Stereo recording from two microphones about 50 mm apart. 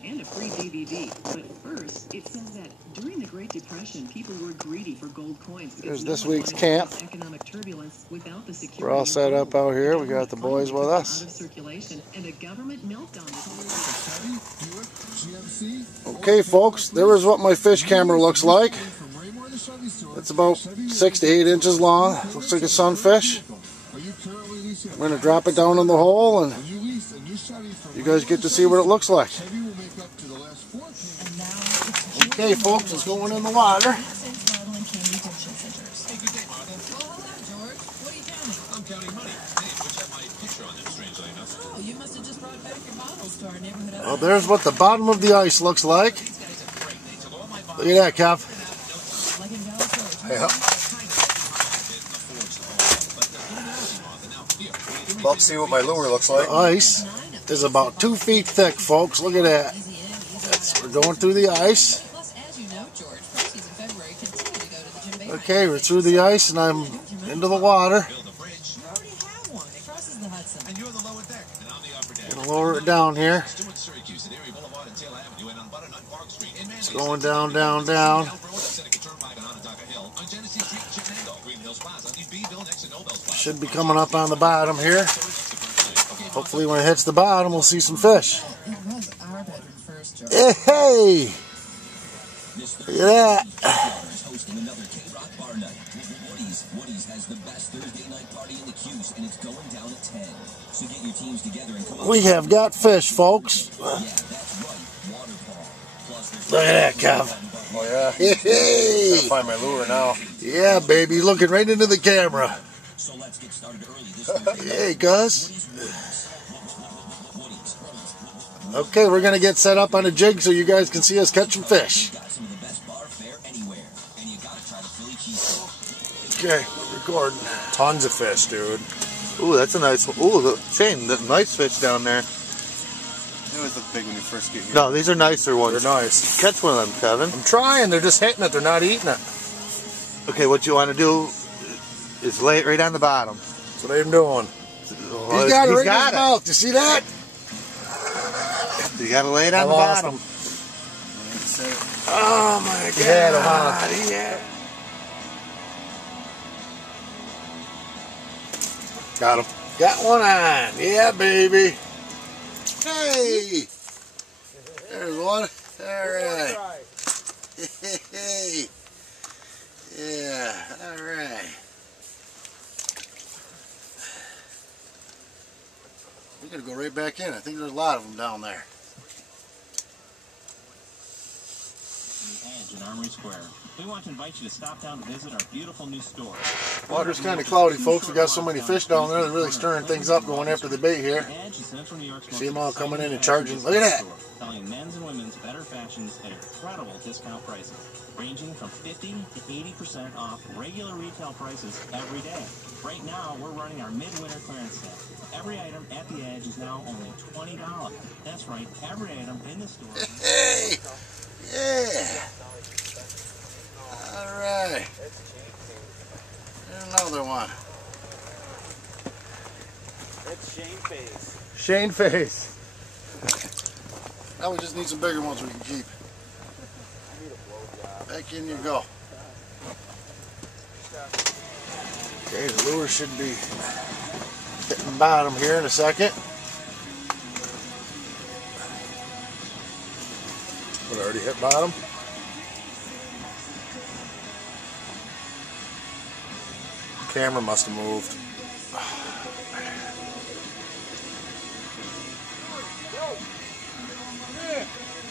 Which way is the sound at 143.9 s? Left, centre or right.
Right.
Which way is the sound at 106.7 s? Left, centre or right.
Right.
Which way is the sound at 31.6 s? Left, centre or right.
Centre.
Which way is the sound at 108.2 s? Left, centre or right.
Right.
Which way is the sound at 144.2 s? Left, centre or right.
Right.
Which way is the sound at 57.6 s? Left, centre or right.
Right.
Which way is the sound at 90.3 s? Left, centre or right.
Right.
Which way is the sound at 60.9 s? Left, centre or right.
Right.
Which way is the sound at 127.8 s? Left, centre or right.
Right.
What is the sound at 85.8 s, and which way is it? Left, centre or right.
Bird, left.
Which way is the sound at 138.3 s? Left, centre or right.
Right.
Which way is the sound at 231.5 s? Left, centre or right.
Left.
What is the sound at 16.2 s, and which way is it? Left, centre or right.
Speech, centre.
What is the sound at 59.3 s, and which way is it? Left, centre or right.
Speech, right.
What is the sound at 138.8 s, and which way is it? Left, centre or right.
Speech, right.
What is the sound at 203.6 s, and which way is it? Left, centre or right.
Speech, left.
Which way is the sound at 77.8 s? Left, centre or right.
Right.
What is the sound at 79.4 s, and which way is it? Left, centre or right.
Speech, left.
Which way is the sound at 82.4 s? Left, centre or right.
Left.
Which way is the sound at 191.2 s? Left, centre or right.
Left.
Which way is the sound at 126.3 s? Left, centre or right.
Left.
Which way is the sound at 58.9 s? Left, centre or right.
Right.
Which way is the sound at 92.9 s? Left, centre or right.
Right.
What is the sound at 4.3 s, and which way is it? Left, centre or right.
Speech, left.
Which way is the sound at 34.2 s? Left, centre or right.
Left.